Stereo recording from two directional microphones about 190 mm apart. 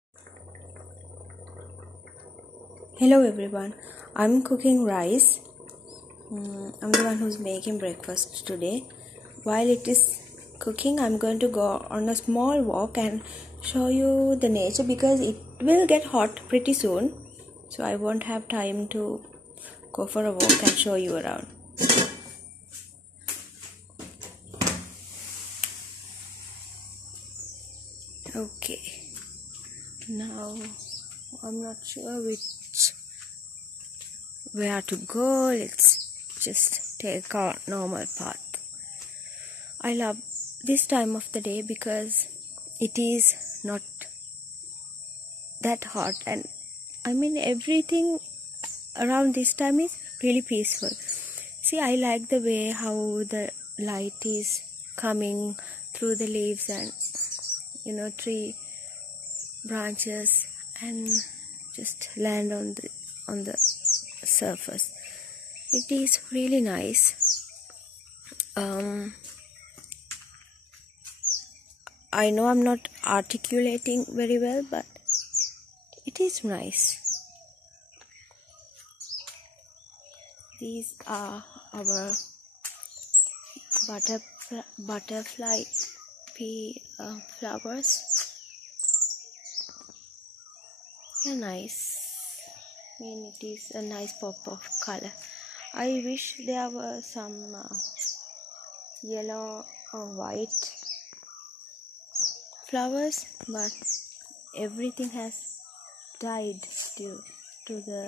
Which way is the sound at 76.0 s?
20° right (ahead or behind).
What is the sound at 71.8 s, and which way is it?
A woman's voice, 5° right (ahead or behind).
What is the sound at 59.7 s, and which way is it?
Speech, 10° right (ahead or behind).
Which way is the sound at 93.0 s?
Centre (ahead or behind).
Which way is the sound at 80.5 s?
10° left (ahead or behind).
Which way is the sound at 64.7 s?
15° left (ahead or behind).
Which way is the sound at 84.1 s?
Centre (ahead or behind).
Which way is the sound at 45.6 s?
15° right (ahead or behind).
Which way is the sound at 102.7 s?
Centre (ahead or behind).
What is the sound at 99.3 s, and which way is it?
Speech, centre (ahead or behind).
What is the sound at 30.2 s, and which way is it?
Speech, 25° right (ahead or behind).